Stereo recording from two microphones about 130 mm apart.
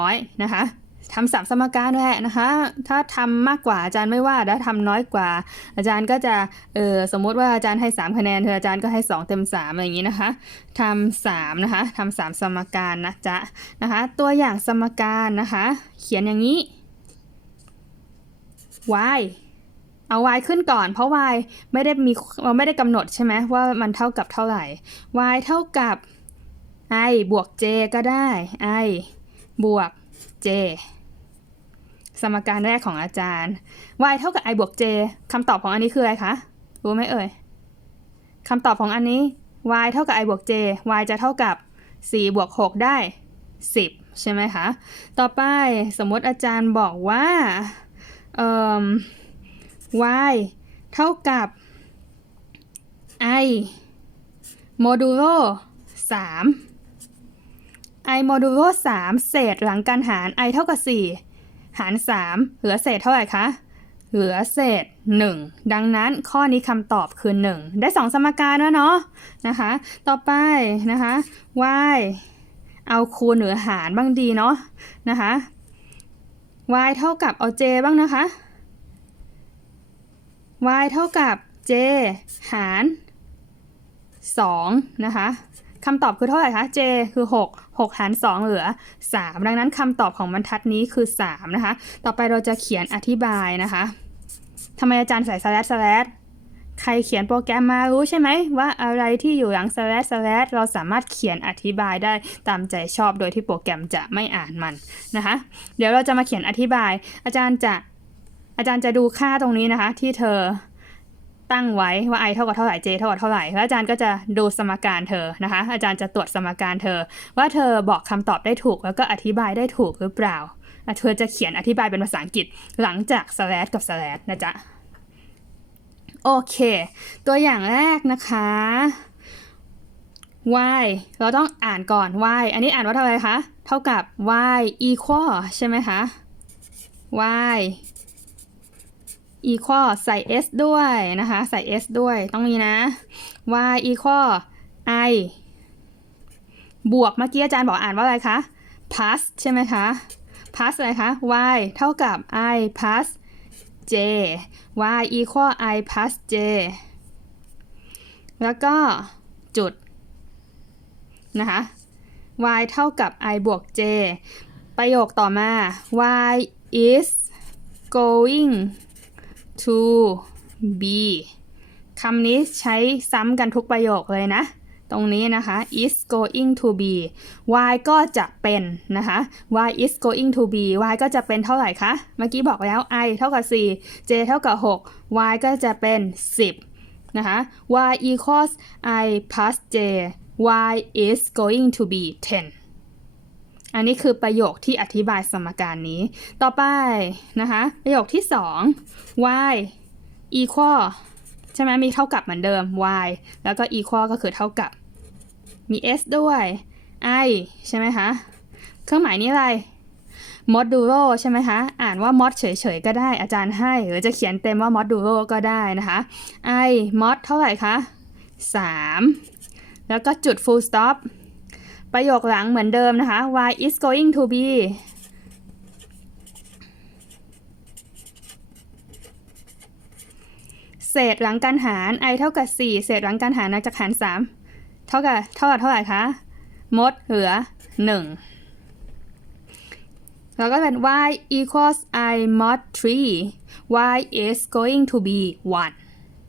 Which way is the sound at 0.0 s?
25° right (ahead or behind).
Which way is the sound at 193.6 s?
25° right (ahead or behind).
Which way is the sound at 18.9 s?
35° right (ahead or behind).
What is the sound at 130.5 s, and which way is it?
Speech, 35° right (ahead or behind).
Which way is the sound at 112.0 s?
20° right (ahead or behind).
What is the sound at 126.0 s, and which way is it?
Speech, 15° right (ahead or behind).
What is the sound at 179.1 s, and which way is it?
Speech, 25° right (ahead or behind).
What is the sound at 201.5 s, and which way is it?
A woman's voice, 35° right (ahead or behind).